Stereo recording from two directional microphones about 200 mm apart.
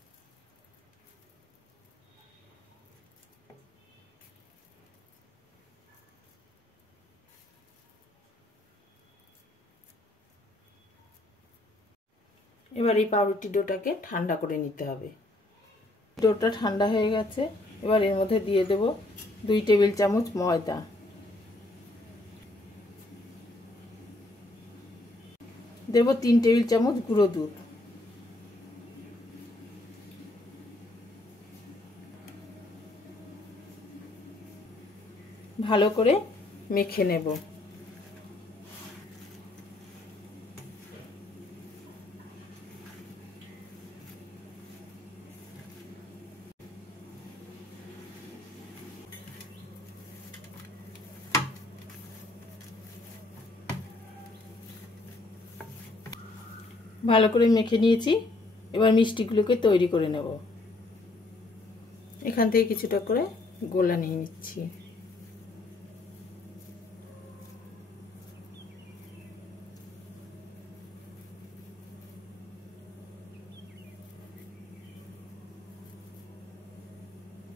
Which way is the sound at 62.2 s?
45° left (ahead or behind).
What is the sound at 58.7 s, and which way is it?
Speech, 25° left (ahead or behind).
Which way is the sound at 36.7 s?
50° left (ahead or behind).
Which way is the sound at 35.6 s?
25° left (ahead or behind).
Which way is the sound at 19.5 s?
20° left (ahead or behind).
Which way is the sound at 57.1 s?
25° left (ahead or behind).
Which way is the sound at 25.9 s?
20° left (ahead or behind).